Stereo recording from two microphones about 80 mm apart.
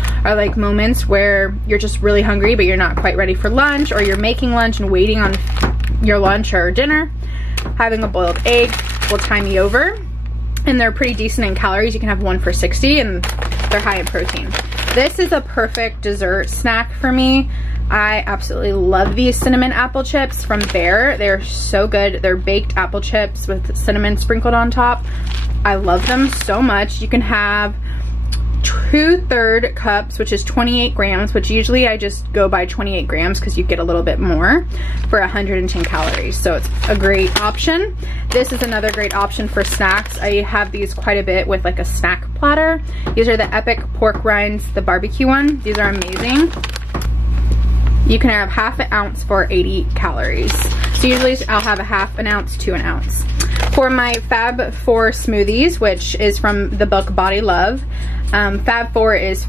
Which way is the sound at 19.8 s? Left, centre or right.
Left.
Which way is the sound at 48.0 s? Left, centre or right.
Left.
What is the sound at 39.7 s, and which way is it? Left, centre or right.
A woman's voice, centre.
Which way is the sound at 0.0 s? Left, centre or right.
Centre.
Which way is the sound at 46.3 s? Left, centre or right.
Centre.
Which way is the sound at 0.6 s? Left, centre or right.
Left.